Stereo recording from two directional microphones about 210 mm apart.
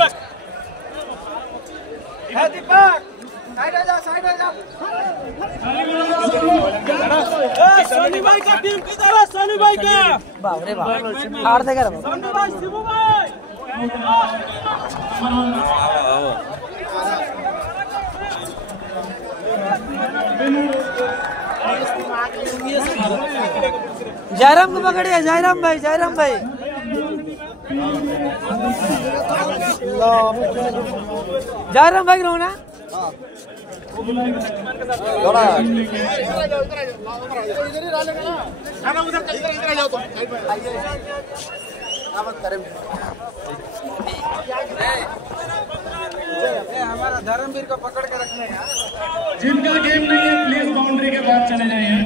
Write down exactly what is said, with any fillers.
है दीपक साइड हो जा साइड हो जा सोनी भाई का टीम किधर है सोनी भाई का बाप रे बाप हार देगा सोनी भाई शिबू भाई जयराम को पकड़िए जयराम भाई जयराम भाई जयराम भाई रहो ना हमारा धर्मवीर को पकड़ के रखने का जिनका गेम नहीं है प्लीज बाउंड्री के बाद चले जाइए।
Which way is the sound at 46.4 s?
20° right (ahead or behind).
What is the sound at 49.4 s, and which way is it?
A man's voice, 50° right (ahead or behind).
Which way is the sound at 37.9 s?
20° right (ahead or behind).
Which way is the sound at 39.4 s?
30° right (ahead or behind).